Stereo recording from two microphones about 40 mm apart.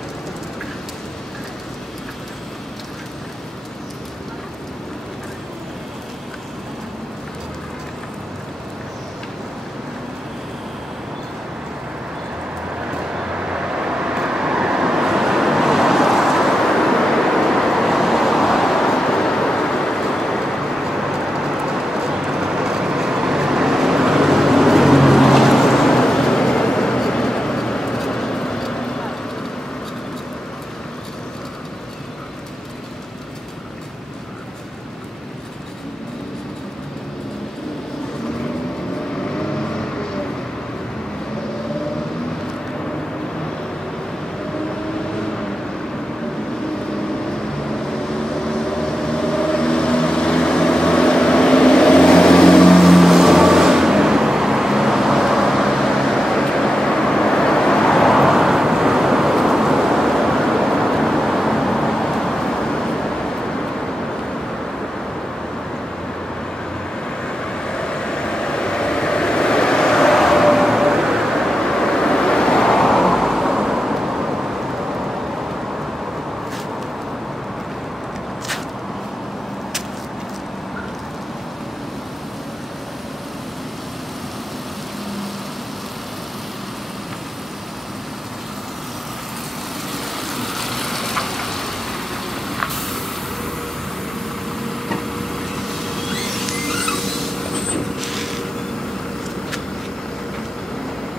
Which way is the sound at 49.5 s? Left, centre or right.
Left.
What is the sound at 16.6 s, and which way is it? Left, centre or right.
Vehicle, centre.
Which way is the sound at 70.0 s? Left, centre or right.
Centre.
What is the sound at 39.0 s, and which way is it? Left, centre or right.
Vehicle, left.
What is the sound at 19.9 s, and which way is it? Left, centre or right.
Vehicle, centre.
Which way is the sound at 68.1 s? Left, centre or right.
Left.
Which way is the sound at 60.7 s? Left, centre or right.
Centre.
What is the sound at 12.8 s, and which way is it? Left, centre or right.
Vehicle, right.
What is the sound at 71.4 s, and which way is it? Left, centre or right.
Vehicle, centre.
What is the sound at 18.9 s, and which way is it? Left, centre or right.
Vehicle, centre.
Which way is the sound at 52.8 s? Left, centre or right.
Centre.